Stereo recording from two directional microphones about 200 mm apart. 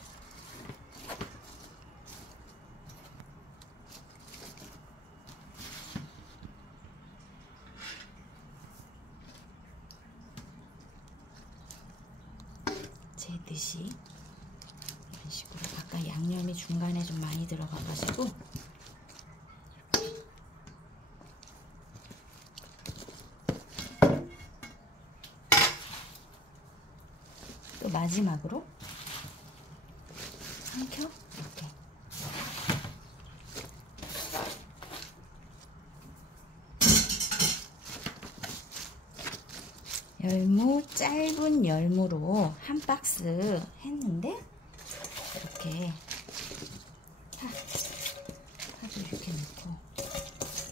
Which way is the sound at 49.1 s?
20° left (ahead or behind).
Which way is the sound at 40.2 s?
40° left (ahead or behind).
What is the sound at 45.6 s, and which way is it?
Speech, 45° left (ahead or behind).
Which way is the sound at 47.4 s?
45° left (ahead or behind).